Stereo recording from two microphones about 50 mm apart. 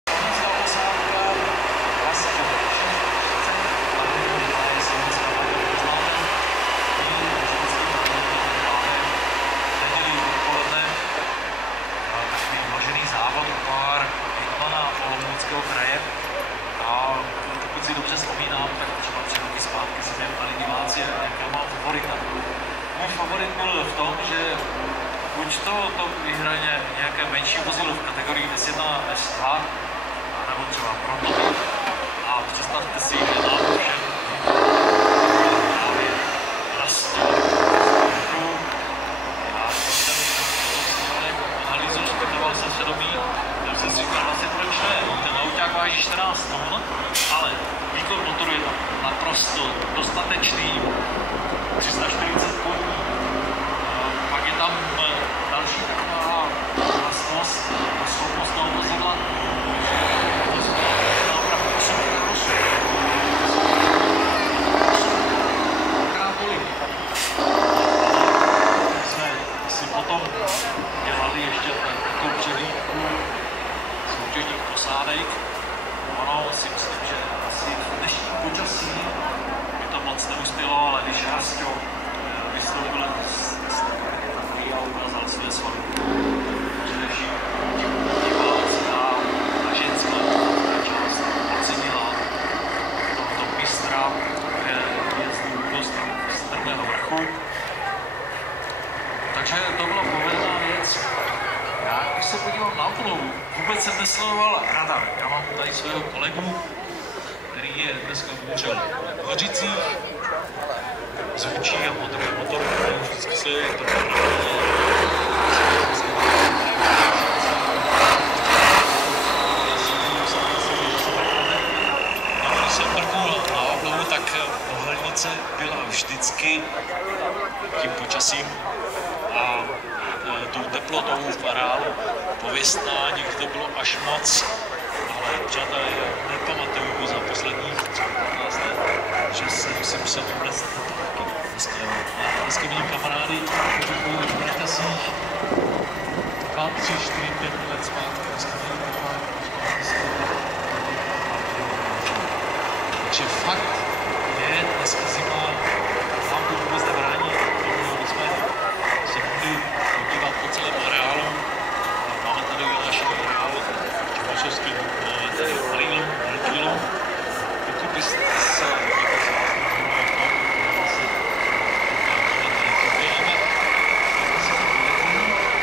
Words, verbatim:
kraje. A pokud si dobře vzpomínám, tak třeba tři roky zpátky se mě ptali diváci, jaká mám favorita. Můj favorit byl v tom, že buď to, to vyhraje nějaké menší vozidlo v kategorii S jedna S H, nebo třeba prototyp. A představte si, že nám všem právě rastl a jsem analýzu zpětoval se svědomí, tak jsem si říkal, vlastně proč ne? Ten auták váží čtrnáct tun, ale výkon motoru je tam naprosto dostatečný, tři sta čtyřicet koní. Pak je tam další taková vlastnost, schopnost toho vozidla, potom dělali ještě takovou přehlídku soutěžních posádek. Ono si myslím, že asi v dnešním počasí by to moc neuspělo, ale když Rastio vystoupil z takový a ukázal své svaly, především divácká a ženská část ocenila tohoto mistra, které jezdí dost strmého vrchu. Takže to byla povedená věc. Já, když se podívám na autonovu, vůbec jsem nesledoval radar. Já mám tady svého kolegu, který je dneska bohužel v Hořicích, zvučí a motor, motor, který už vždycky se je to když jsem prknul na oblohu, tak pohelnice byla vždycky tím počasím a tou teplotou v areálu pověstná, někdy to bylo až moc, ale přátelé, já nepamatuju za posledních patnáct let, že jsem si musel vůbec taky. Dneska, dneska vidím kamarády, kteří byli v Bratisích, dva, tři, čtyři, pět let zpátky, dneska měli taková takže fakt je dneska zima, nám to vůbec nebrání, tomu jsme se mohli podívat po celém areálu. Máme tady náš areál v Čemášovském, tady v Malínu, Malínu. Pokud byste se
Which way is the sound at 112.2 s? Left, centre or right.
Centre.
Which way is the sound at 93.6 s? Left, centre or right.
Left.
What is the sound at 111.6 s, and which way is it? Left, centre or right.
Speech, centre.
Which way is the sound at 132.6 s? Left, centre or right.
Centre.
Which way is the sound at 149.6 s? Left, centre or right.
Centre.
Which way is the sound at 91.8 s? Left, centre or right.
Left.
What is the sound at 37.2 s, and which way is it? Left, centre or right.
Vehicle, centre.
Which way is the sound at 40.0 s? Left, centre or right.
Centre.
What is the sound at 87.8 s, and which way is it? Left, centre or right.
Vehicle, centre.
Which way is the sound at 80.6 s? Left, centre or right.
Left.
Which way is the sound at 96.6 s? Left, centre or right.
Left.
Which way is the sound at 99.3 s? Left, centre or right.
Left.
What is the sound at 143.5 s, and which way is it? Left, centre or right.
Speech, centre.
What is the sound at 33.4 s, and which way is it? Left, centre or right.
Speech, centre.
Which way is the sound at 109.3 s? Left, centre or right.
Centre.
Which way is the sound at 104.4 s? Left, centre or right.
Left.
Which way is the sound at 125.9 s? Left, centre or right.
Centre.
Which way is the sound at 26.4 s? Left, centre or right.
Left.